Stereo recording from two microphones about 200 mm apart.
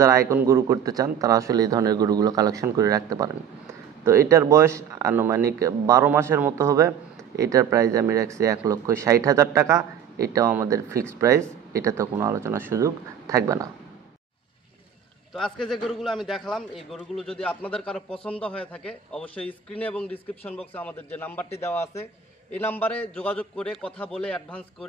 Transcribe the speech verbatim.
যারা আইকন গরু করতে চান তারা আসলে এই ধরনের গরুগুলো কালেকশন করে রাখতে পারেন। তো এটার বয়স আনুমানিক বারো মাসের মতো হবে। এটার প্রাইস আমি রাখছি এক লক্ষ ষাট হাজার টাকা। এটাও আমাদের ফিক্সড প্রাইস, এটাতে কোনো আলোচনার সুযোগ থাকবে না। তো আজকে যে গরুগুলো আমি দেখালাম, এই গরুগুলো যদি আপনাদের কারো পছন্দ হয়ে থাকে অবশ্যই স্ক্রিনে এবং ডিসক্রিপশন বক্সে আমাদের যে নাম্বারটি দেওয়া আছে এই নাম্বারে যোগাযোগ করে কথা বলে অ্যাডভান্স করে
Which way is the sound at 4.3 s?
15° right (ahead or behind).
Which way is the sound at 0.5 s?
15° right (ahead or behind).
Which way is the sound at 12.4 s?
10° right (ahead or behind).